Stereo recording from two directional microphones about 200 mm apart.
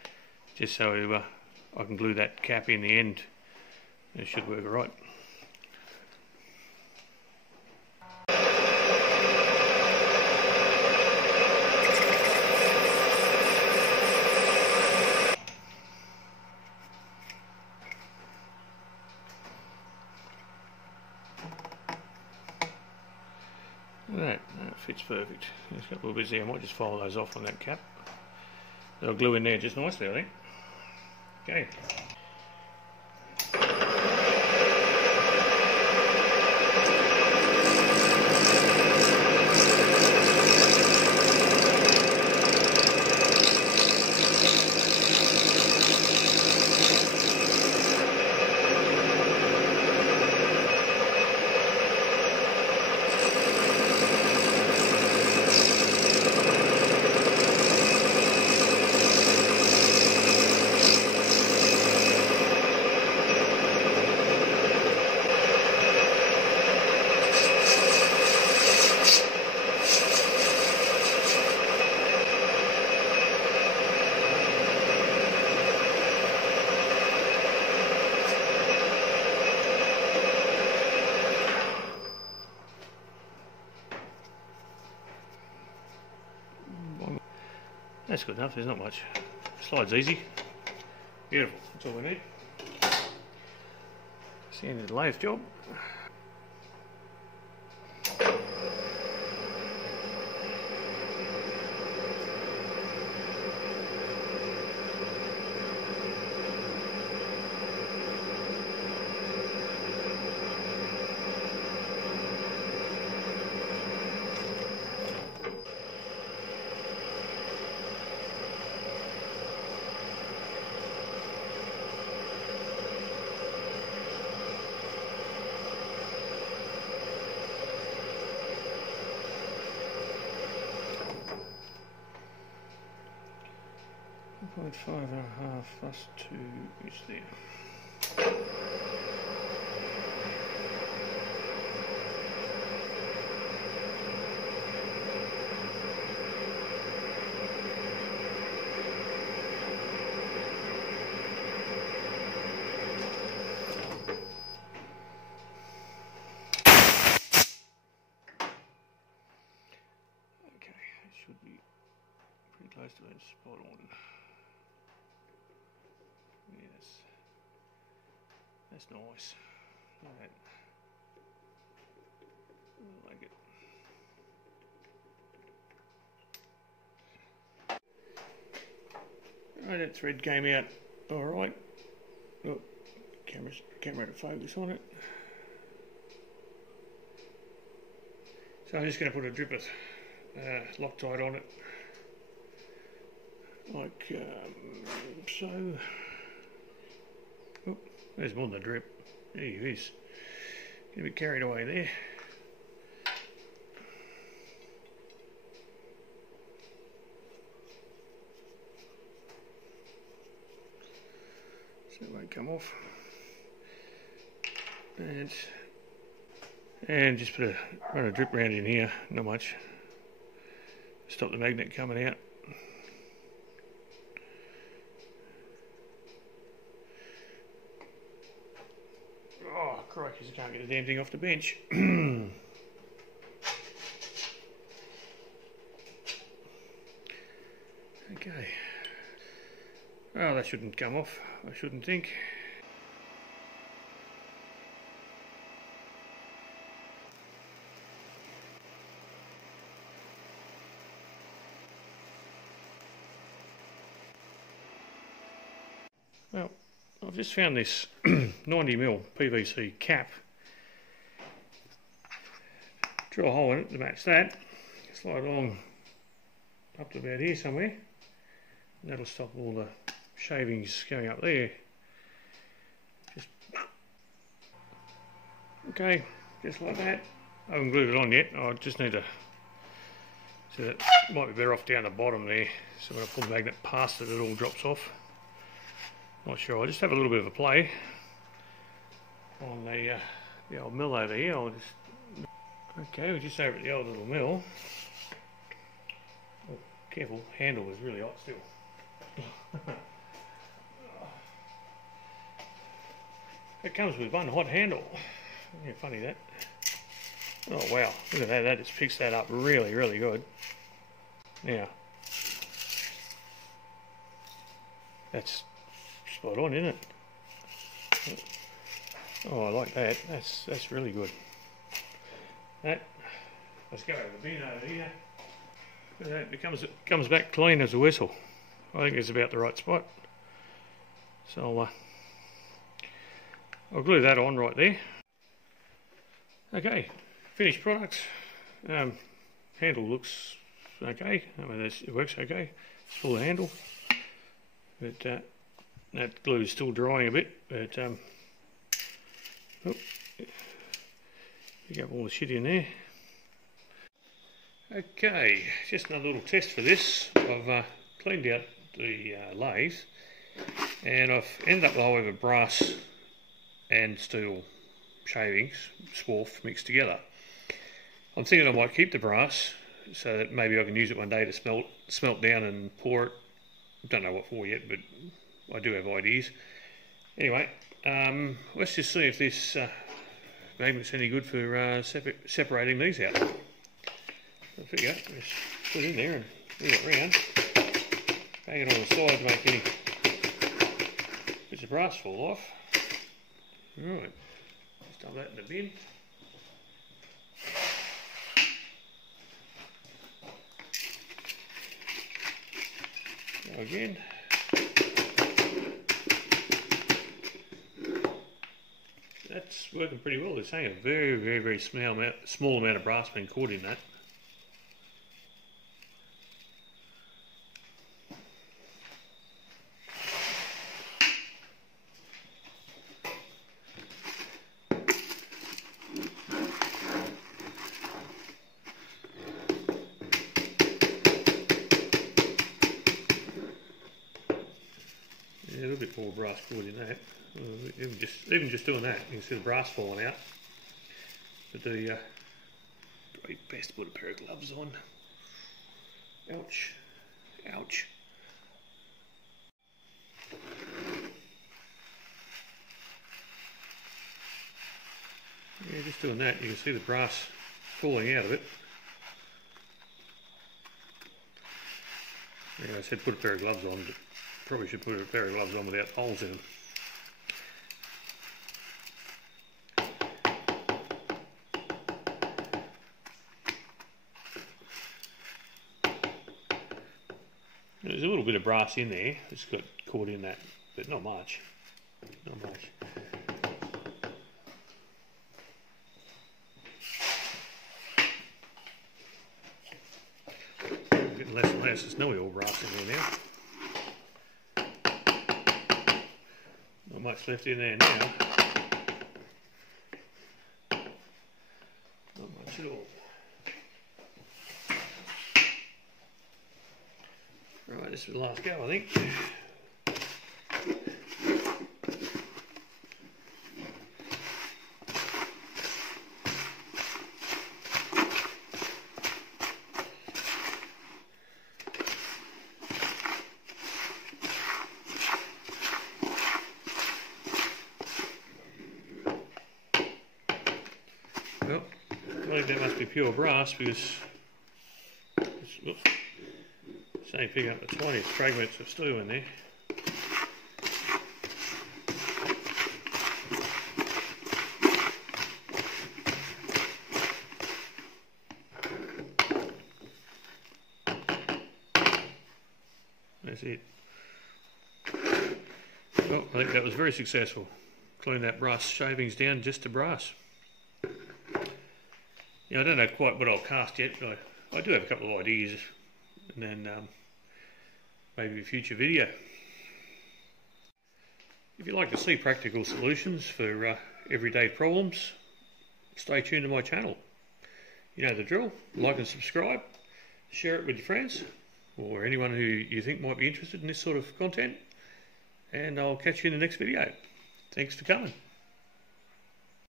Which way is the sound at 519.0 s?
5° right (ahead or behind).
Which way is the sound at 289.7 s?
30° left (ahead or behind).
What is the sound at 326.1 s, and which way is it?
Speech, 55° left (ahead or behind).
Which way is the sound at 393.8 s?
55° right (ahead or behind).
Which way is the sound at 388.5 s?
50° right (ahead or behind).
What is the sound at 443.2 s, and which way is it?
Speech, 55° right (ahead or behind).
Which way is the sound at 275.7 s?
40° left (ahead or behind).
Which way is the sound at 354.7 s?
55° right (ahead or behind).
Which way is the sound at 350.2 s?
40° left (ahead or behind).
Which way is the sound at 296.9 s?
45° left (ahead or behind).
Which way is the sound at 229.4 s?
20° right (ahead or behind).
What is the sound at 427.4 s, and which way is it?
Crushing, 10° right (ahead or behind).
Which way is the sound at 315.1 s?
30° left (ahead or behind).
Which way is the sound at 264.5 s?
55° left (ahead or behind).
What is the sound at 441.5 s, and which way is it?
Speech, 55° right (ahead or behind).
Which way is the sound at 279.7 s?
45° left (ahead or behind).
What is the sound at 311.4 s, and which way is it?
Speech, 35° left (ahead or behind).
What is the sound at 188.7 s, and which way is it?
A man's voice, 55° right (ahead or behind).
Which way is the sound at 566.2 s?
50° right (ahead or behind).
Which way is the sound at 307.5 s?
30° left (ahead or behind).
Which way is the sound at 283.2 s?
50° left (ahead or behind).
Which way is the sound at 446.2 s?
60° right (ahead or behind).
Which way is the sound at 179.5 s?
50° right (ahead or behind).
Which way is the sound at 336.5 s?
30° left (ahead or behind).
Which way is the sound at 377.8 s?
55° right (ahead or behind).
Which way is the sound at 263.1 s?
55° left (ahead or behind).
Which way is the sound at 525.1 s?
10° right (ahead or behind).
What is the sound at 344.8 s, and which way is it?
Speech, 40° left (ahead or behind).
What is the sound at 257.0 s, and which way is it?
Speech, 30° left (ahead or behind).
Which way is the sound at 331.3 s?
45° left (ahead or behind).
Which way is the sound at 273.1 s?
55° left (ahead or behind).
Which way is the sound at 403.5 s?
50° right (ahead or behind).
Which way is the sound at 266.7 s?
50° left (ahead or behind).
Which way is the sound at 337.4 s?
45° left (ahead or behind).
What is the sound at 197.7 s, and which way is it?
Speech, 55° right (ahead or behind).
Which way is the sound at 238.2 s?
55° right (ahead or behind).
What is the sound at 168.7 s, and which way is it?
Speech, 50° left (ahead or behind).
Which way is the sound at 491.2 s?
60° right (ahead or behind).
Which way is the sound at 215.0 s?
50° right (ahead or behind).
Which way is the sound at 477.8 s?
35° right (ahead or behind).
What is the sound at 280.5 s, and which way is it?
Speech, 45° left (ahead or behind).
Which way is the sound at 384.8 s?
45° right (ahead or behind).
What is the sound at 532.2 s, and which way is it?
Speech, 45° right (ahead or behind).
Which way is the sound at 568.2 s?
60° right (ahead or behind).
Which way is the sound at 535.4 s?
45° right (ahead or behind).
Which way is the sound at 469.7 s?
10° right (ahead or behind).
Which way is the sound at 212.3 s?
50° right (ahead or behind).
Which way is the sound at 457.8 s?
55° right (ahead or behind).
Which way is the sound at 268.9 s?
50° left (ahead or behind).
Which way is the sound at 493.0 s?
15° right (ahead or behind).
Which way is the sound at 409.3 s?
45° right (ahead or behind).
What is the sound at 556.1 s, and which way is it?
Speech, 55° right (ahead or behind).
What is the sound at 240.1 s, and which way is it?
Speech, 55° right (ahead or behind).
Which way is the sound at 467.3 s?
55° right (ahead or behind).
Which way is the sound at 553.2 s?
50° right (ahead or behind).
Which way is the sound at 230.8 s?
50° right (ahead or behind).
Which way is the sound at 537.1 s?
45° right (ahead or behind).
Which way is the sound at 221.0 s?
50° right (ahead or behind).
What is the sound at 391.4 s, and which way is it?
Speech, 50° right (ahead or behind).